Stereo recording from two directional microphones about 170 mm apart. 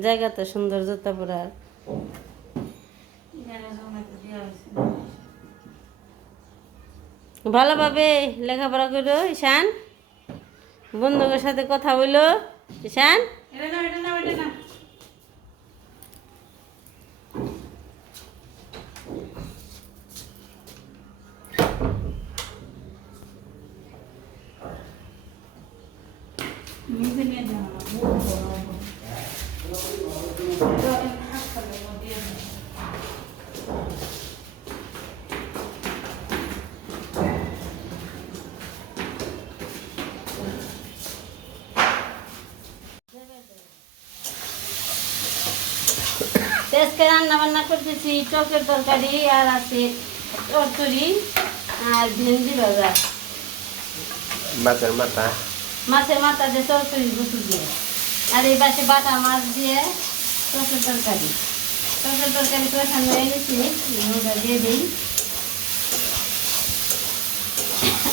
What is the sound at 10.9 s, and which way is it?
A woman's voice, 5° right (ahead or behind).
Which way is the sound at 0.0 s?
10° right (ahead or behind).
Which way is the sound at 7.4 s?
5° right (ahead or behind).